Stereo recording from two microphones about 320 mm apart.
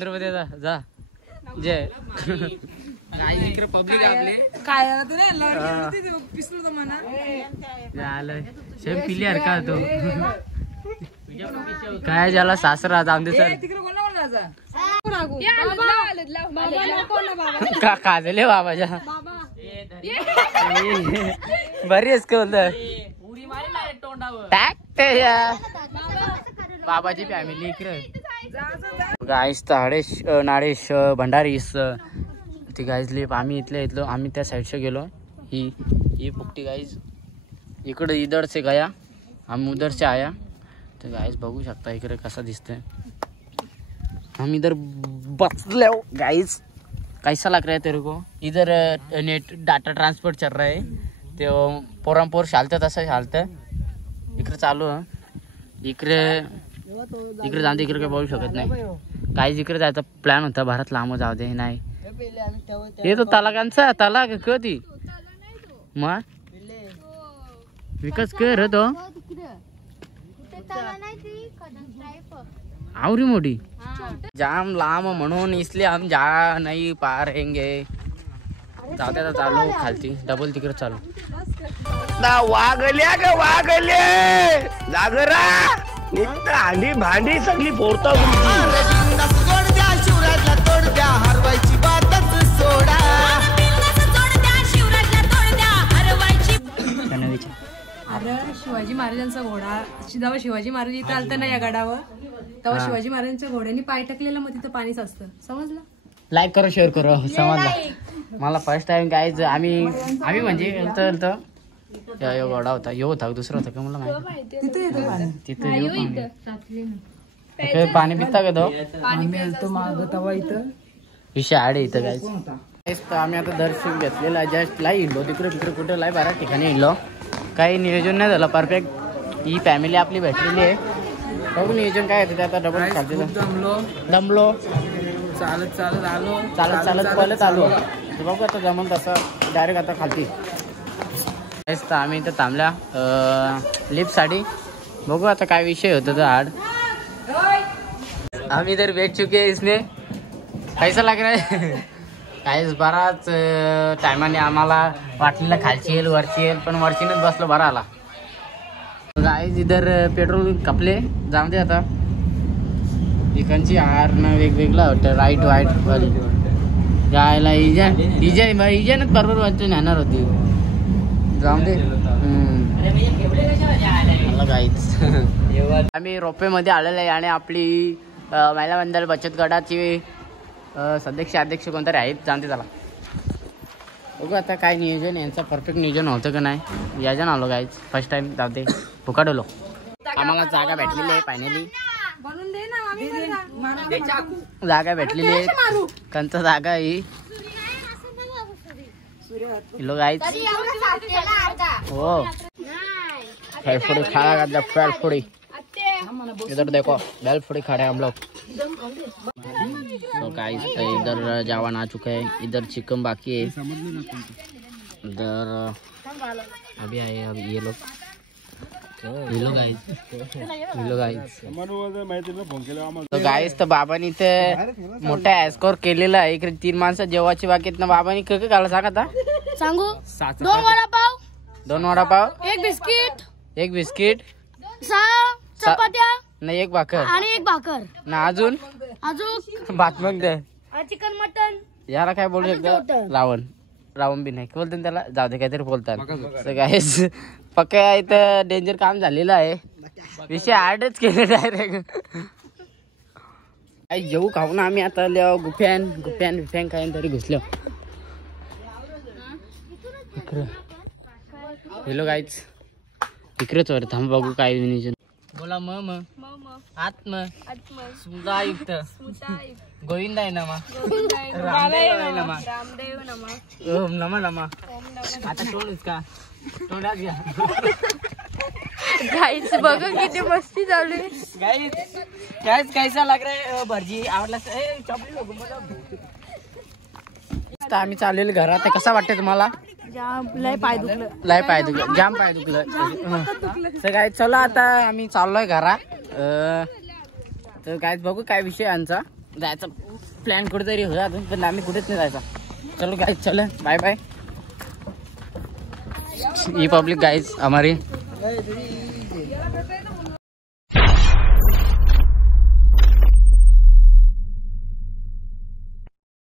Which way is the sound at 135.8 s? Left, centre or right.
Centre.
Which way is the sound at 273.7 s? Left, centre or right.
Centre.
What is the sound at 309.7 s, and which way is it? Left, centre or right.
Vehicle, left.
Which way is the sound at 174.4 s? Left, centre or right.
Centre.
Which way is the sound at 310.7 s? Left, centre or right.
Centre.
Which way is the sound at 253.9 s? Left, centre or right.
Centre.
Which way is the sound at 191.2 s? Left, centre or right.
Centre.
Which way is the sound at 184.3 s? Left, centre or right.
Centre.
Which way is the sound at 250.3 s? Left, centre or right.
Centre.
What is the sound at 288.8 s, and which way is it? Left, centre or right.
A woman's voice, centre.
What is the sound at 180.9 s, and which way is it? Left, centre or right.
Speech, centre.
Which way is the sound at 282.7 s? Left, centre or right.
Centre.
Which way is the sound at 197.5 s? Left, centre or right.
Right.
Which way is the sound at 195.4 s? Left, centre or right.
Centre.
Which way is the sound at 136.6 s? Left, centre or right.
Centre.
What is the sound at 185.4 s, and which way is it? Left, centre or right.
Speech, left.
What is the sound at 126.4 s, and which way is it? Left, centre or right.
A woman's voice, left.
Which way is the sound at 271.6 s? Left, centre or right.
Left.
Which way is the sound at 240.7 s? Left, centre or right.
Centre.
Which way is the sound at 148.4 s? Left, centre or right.
Centre.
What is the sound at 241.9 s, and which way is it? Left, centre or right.
A woman's voice, centre.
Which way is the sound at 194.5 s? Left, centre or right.
Centre.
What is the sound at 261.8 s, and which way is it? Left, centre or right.
Speech, centre.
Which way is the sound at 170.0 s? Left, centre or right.
Centre.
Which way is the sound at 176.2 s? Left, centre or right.
Centre.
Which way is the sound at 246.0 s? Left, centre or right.
Left.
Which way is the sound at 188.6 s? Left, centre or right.
Centre.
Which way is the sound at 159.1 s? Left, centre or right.
Centre.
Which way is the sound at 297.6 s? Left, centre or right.
Centre.